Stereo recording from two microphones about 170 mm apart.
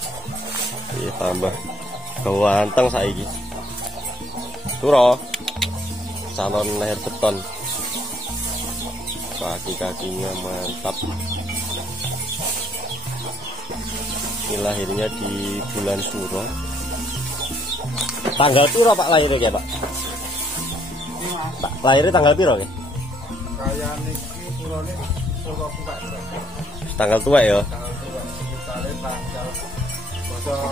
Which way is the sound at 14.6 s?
5° left (ahead or behind).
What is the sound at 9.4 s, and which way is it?
Speech, centre (ahead or behind).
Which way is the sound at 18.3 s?
30° left (ahead or behind).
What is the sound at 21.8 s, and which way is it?
Speech, 25° left (ahead or behind).